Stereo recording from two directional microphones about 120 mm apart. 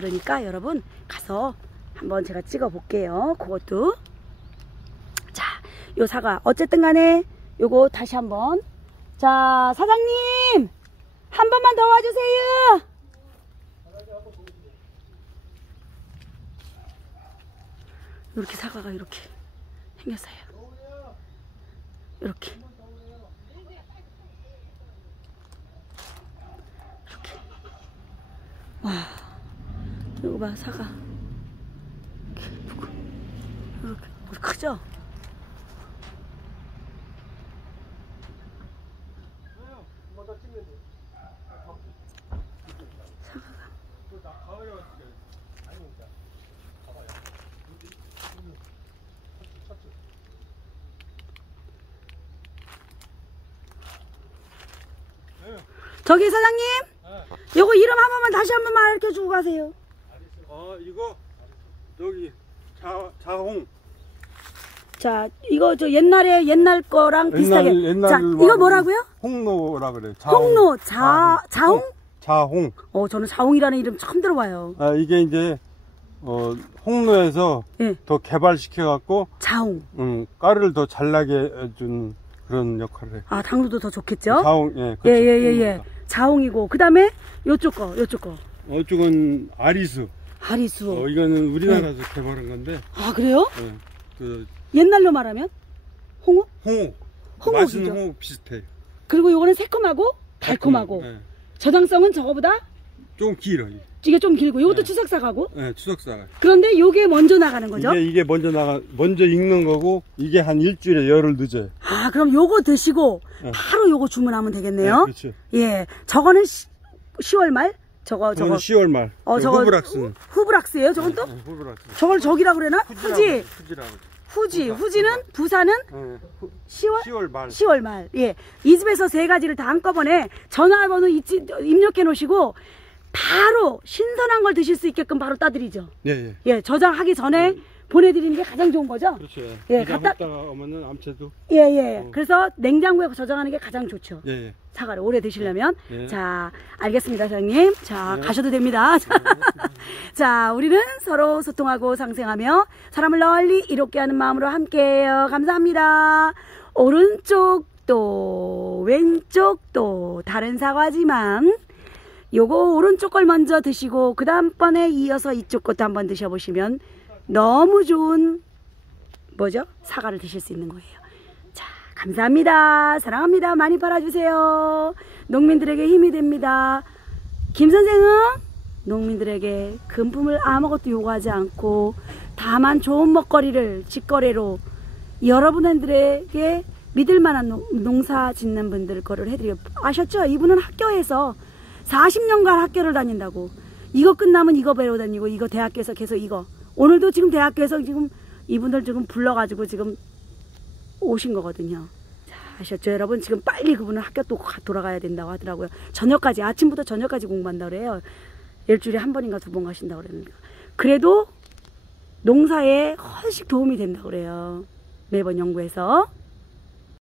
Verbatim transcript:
그러니까 여러분 가서 한번 제가 찍어 볼게요. 그것도. 자, 요 사과 어쨌든 간에 요거 다시 한번. 자, 사장님 한 번만 더 와주세요. 이렇게 사과가 이렇게 생겼어요. 이렇게 이렇게. 와, 이거 봐, 사과 이렇게, 이렇게 크죠? 저기 사장님, 네. 요거 이름 한 번만 다시 한 번만 알려 주고 가세요. 어, 이거 여기 자, 자홍. 자, 이거 저 옛날에 옛날 거랑 옛날, 비슷하게. 옛날 자, 이거 뭐라고요? 홍로라 그래. 자홍. 홍로, 자, 자홍? 자홍. 어, 저는 자홍이라는 이름 처음 들어봐요. 아, 이게 이제 어, 홍로에서 네. 더 개발시켜 갖고 자홍. 응, 가루를 더 잘 나게 해준 그런 역할을 해. 아, 당도도 더 좋겠죠? 자홍, 예. 그렇죠. 예, 예, 예, 예. 자홍이고, 그 다음에 요쪽 거, 요쪽 거. 이쪽은 아리수. 아리수. 어, 이거는 우리나라에서 네. 개발한 건데. 아, 그래요? 네. 그 옛날로 말하면 홍어? 홍어. 홍어 맛은 그죠? 홍어 비슷해. 그리고 요거는 새콤하고 달콤하고. 네. 저장성은 저거보다 좀 길어. 이게 좀 길고, 이것도 네. 추석사과고. 네, 추석사과. 그런데 요게 먼저 나가는 거죠? 이게, 이게 먼저 나가, 먼저 익는 거고, 이게 한 일주일에 열흘 늦어요. 아, 그럼 요거 드시고, 네. 바로 요거 주문하면 되겠네요? 네, 그렇죠. 예. 저거는 시, 시월 말? 저거, 저거. 시월 말. 어, 저거. 후브락스. 후브락스예요 저건 또? 네, 네, 후브락스. 저걸 저기라 그러나? 후지. 후지라고. 후지. 후지. 후지는, 부산은? 네, 후, 시월? 시월 말. 시월 말. 예. 이 집에서 세 가지를 다 한꺼번에 전화번호 입력해 놓으시고, 바로 신선한 걸 드실 수 있게끔 바로 따드리죠. 예, 예. 예, 저장하기 전에 예. 보내드리는 게 가장 좋은 거죠. 그렇죠. 예, 갖다 오면은 암채도. 예, 예. 어. 그래서 냉장고에 저장하는 게 가장 좋죠. 예, 예. 사과를 오래 드시려면. 예. 자, 알겠습니다, 사장님. 자, 예. 가셔도 됩니다. 예. 자, 우리는 서로 소통하고 상생하며 사람을 널리 이롭게 하는 마음으로 함께해요. 감사합니다. 오른쪽도 왼쪽도 다른 사과지만. 요거 오른쪽 걸 먼저 드시고 그 다음번에 이어서 이쪽 것도 한번 드셔보시면 너무 좋은 뭐죠? 사과를 드실 수 있는 거예요. 자, 감사합니다. 사랑합니다. 많이 팔아주세요. 농민들에게 힘이 됩니다. 김 선생은 농민들에게 금품을 아무것도 요구하지 않고 다만 좋은 먹거리를 직거래로 여러분들에게 믿을만한 농사 짓는 분들 거를 해드려요. 아셨죠? 이분은 학교에서 사십 년간 학교를 다닌다고. 이거 끝나면 이거 배워 다니고, 이거 대학교에서 계속 이거. 오늘도 지금 대학교에서 지금 이분들 지금 불러가지고 지금 오신 거거든요. 자, 아셨죠? 여러분, 지금 빨리 그분은 학교 또 돌아가야 된다고 하더라고요. 저녁까지, 아침부터 저녁까지 공부한다고 그래요. 일주일에 한 번인가 두 번 가신다고 그러는데. 그래도 농사에 훨씬 도움이 된다고 그래요. 매번 연구해서.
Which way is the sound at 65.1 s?
65° left (ahead or behind).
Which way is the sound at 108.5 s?
40° left (ahead or behind).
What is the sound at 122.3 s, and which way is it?
Speech, 20° left (ahead or behind).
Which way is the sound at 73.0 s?
15° left (ahead or behind).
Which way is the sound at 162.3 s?
10° right (ahead or behind).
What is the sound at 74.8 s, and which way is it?
Speech, 35° left (ahead or behind).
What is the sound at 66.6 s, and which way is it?
Speech, 35° left (ahead or behind).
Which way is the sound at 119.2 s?
10° left (ahead or behind).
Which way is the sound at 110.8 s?
25° left (ahead or behind).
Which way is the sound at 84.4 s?
40° left (ahead or behind).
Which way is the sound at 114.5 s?
20° left (ahead or behind).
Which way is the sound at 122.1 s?
5° left (ahead or behind).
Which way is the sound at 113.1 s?
45° left (ahead or behind).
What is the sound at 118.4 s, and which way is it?
Speech, 90° right.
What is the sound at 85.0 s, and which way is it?
Speech, 15° left (ahead or behind).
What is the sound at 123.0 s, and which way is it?
Speech, 5° left (ahead or behind).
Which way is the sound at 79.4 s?
20° left (ahead or behind).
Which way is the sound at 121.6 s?
15° right (ahead or behind).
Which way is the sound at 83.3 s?
15° left (ahead or behind).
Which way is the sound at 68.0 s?
20° left (ahead or behind).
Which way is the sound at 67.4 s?
60° left (ahead or behind).